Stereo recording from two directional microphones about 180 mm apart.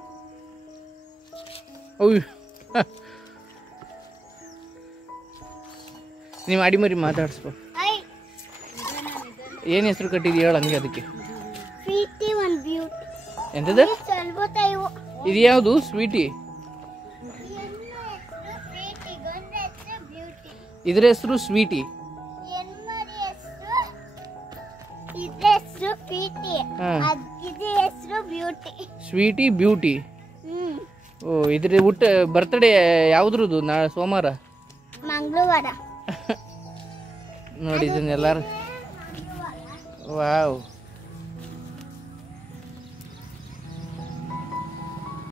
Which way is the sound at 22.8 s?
20° right (ahead or behind).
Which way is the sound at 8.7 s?
15° left (ahead or behind).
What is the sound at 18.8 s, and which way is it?
Children playing, 50° right (ahead or behind).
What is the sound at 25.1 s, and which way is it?
A child's voice, 5° right (ahead or behind).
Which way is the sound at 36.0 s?
Centre (ahead or behind).